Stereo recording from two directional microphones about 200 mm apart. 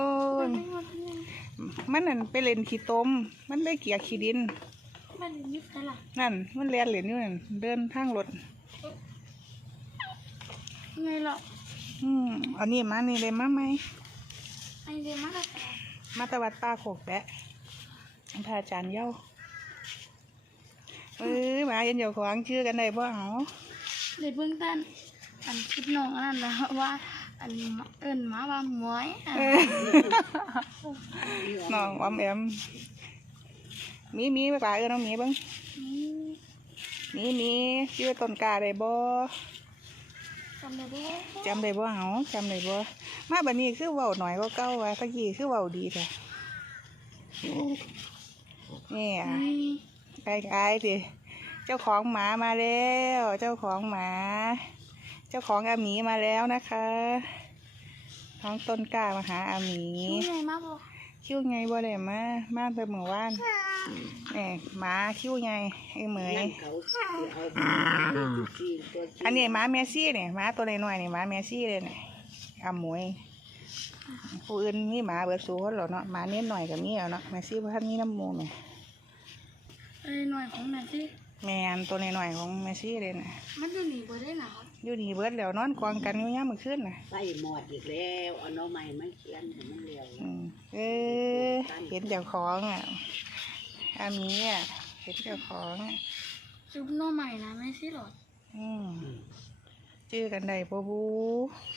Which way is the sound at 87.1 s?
30° left (ahead or behind).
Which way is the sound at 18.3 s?
15° right (ahead or behind).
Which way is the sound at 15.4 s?
10° right (ahead or behind).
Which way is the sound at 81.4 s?
15° right (ahead or behind).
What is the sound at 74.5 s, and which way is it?
A woman's voice, 10° right (ahead or behind).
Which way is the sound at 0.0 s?
5° right (ahead or behind).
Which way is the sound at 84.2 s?
30° right (ahead or behind).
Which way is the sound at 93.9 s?
10° right (ahead or behind).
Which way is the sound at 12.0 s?
10° right (ahead or behind).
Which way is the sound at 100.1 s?
10° right (ahead or behind).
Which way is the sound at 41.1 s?
10° right (ahead or behind).